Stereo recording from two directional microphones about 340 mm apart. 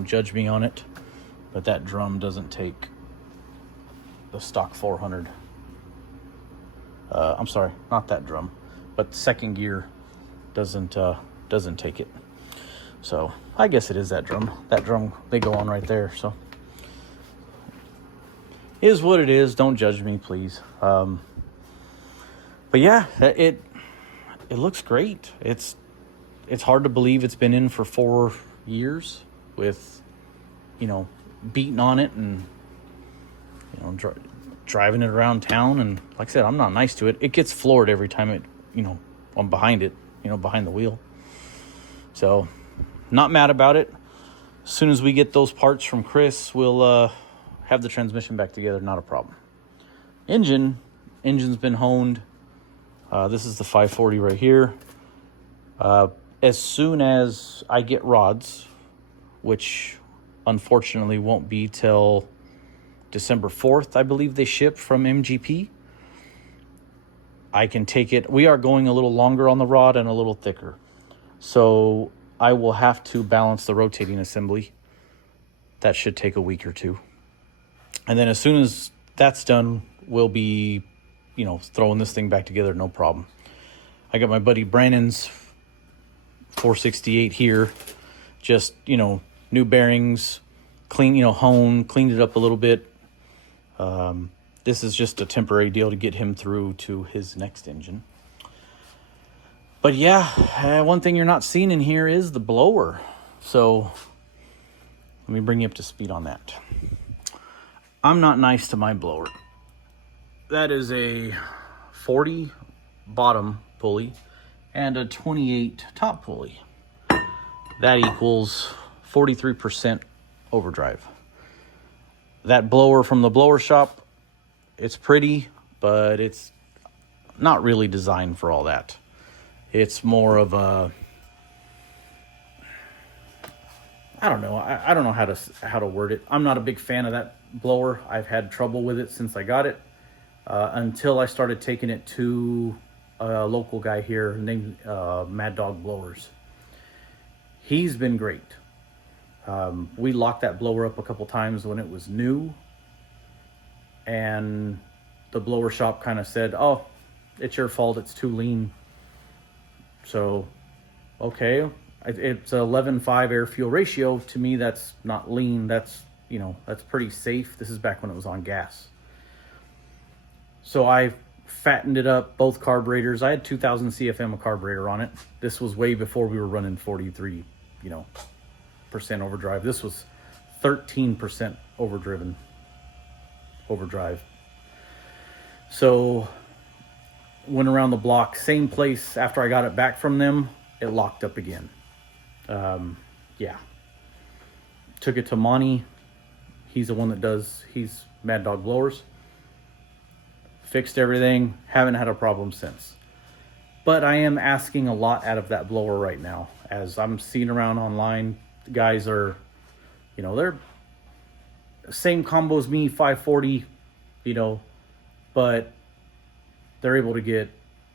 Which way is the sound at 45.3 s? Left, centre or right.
Right.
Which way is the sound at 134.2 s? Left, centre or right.
Centre.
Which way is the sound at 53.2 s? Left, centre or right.
Right.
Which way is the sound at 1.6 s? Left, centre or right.
Centre.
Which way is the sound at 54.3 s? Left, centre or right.
Right.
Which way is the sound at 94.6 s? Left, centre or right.
Right.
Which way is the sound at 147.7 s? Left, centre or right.
Centre.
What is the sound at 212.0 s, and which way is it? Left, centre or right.
Speech, centre.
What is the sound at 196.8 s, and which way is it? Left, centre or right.
Speech, centre.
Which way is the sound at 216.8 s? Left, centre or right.
Centre.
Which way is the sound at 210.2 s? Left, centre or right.
Centre.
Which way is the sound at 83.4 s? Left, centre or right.
Right.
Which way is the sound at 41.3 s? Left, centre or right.
Right.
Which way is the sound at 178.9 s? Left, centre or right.
Centre.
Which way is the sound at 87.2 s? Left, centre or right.
Right.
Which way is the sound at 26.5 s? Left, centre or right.
Right.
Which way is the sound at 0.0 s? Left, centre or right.
Right.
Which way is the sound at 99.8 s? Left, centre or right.
Centre.